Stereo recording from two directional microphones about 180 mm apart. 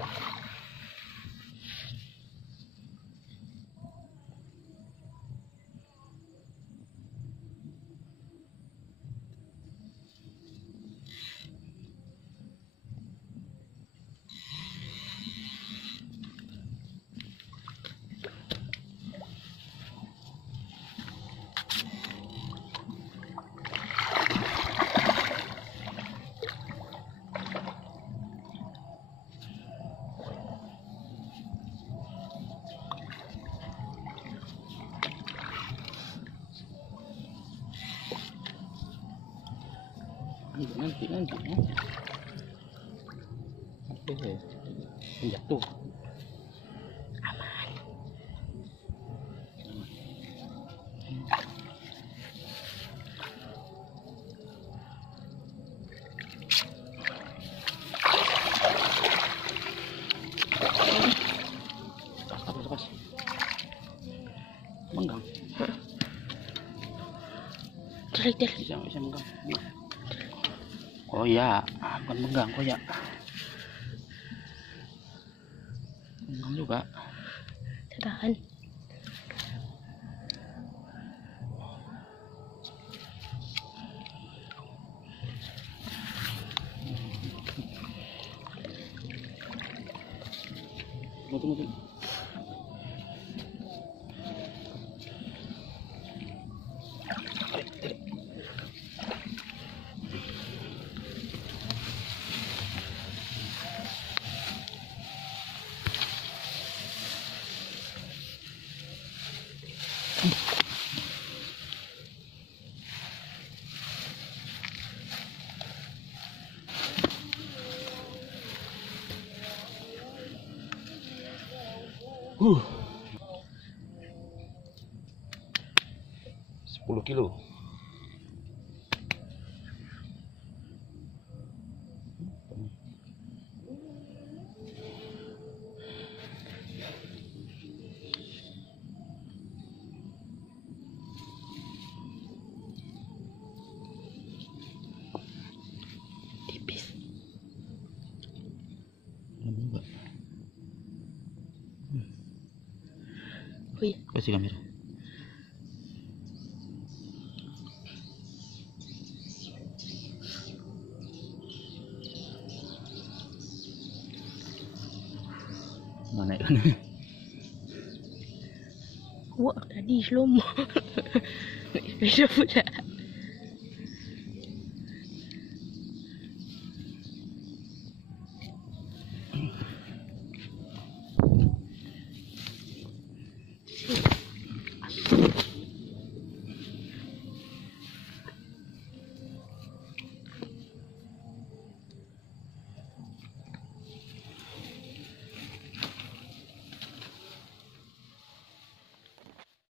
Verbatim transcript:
nanti nanti nanti oke okay. Jatuh aman. Lepas menggang tarik tarik bisa bisa menggang. Oh ya, bukan menggang kok ya. Menggang juga. Tahan. Betul-betul. Uh, sepuluh kilo. Tipis. Oh iya. Kasih kamera. Mana ikan? Wah, tadi slow mo. Bisa pula.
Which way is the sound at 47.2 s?
10° right (ahead or behind).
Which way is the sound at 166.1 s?
50° right (ahead or behind).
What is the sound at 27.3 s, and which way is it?
Water, 5° right (ahead or behind).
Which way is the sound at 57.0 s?
5° right (ahead or behind).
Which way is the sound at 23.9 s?
5° right (ahead or behind).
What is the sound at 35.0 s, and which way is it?
Boat, 5° right (ahead or behind).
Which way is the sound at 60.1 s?
20° right (ahead or behind).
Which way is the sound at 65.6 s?
5° right (ahead or behind).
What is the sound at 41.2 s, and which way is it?
Rowboat, centre (ahead or behind).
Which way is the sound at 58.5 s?
20° right (ahead or behind).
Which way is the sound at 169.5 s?
Centre (ahead or behind).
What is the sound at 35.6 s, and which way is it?
Boat, 20° right (ahead or behind).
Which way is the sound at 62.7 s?
5° right (ahead or behind).